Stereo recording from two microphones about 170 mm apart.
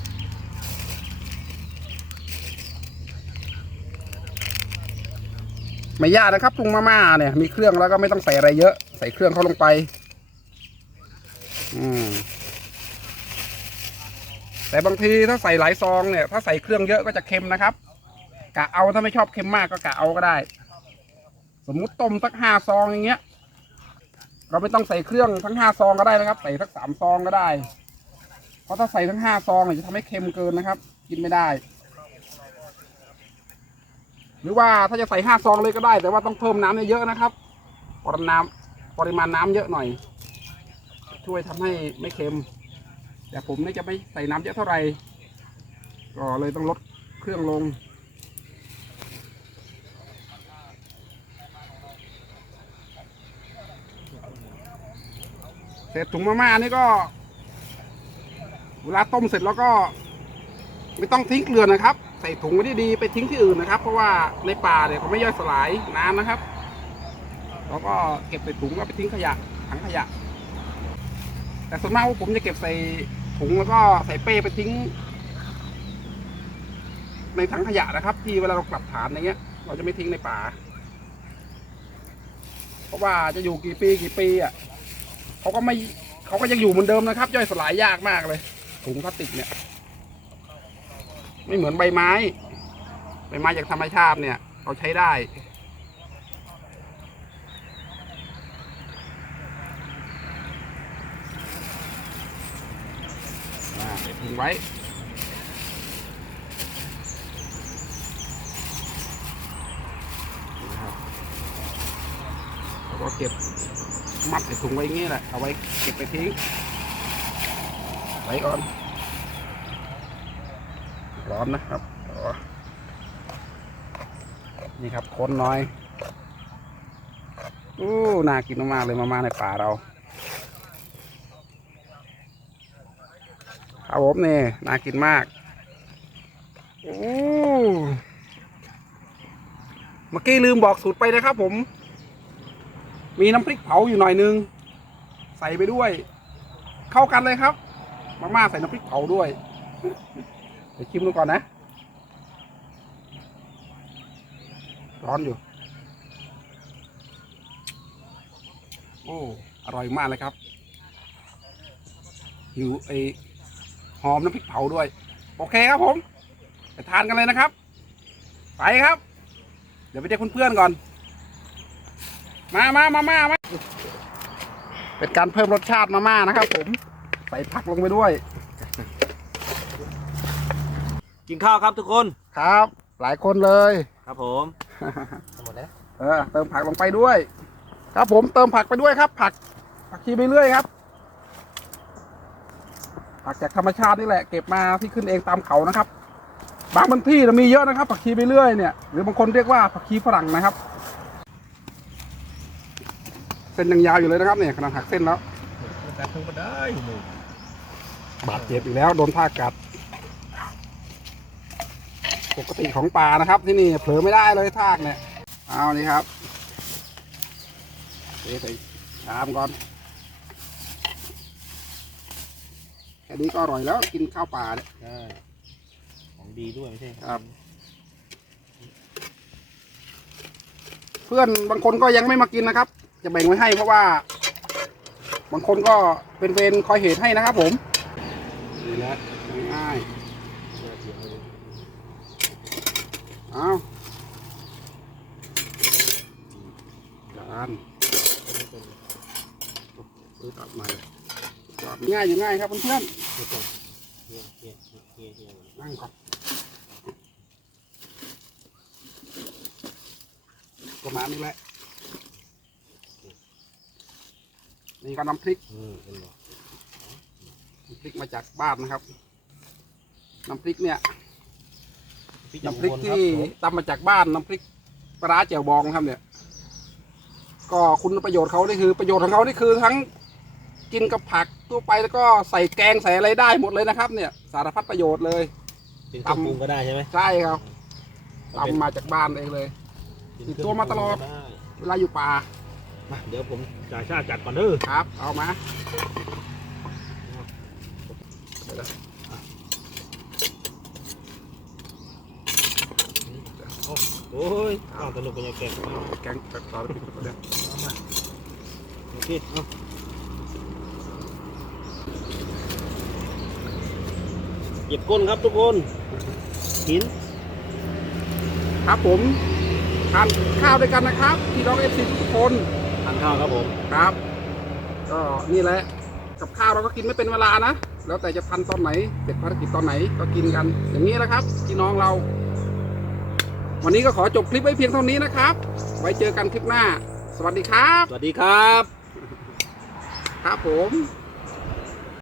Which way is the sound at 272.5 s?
15° right (ahead or behind).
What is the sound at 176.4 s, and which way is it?
Coin, 60° right (ahead or behind).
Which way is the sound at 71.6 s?
5° right (ahead or behind).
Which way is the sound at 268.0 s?
Centre (ahead or behind).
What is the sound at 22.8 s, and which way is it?
Speech, 5° right (ahead or behind).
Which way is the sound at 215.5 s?
15° right (ahead or behind).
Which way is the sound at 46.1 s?
10° right (ahead or behind).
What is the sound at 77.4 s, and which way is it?
Speech, centre (ahead or behind).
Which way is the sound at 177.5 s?
Centre (ahead or behind).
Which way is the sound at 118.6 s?
30° right (ahead or behind).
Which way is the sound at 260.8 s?
Centre (ahead or behind).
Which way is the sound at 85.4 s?
10° right (ahead or behind).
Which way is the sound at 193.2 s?
Centre (ahead or behind).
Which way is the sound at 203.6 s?
Centre (ahead or behind).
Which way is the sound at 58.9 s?
5° right (ahead or behind).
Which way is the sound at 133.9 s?
10° right (ahead or behind).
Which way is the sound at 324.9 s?
10° left (ahead or behind).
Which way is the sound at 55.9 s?
10° right (ahead or behind).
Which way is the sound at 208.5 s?
15° left (ahead or behind).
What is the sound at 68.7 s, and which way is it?
Speech, 10° right (ahead or behind).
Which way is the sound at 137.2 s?
Centre (ahead or behind).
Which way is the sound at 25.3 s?
20° right (ahead or behind).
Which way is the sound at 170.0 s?
10° right (ahead or behind).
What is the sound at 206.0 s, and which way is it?
Speech, centre (ahead or behind).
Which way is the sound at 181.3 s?
30° right (ahead or behind).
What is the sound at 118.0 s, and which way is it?
Vehicle, 25° right (ahead or behind).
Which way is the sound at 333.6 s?
15° left (ahead or behind).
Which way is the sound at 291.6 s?
10° left (ahead or behind).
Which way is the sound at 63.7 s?
5° right (ahead or behind).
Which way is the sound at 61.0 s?
Centre (ahead or behind).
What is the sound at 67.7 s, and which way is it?
Speech, 5° right (ahead or behind).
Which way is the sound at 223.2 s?
15° right (ahead or behind).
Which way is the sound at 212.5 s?
10° left (ahead or behind).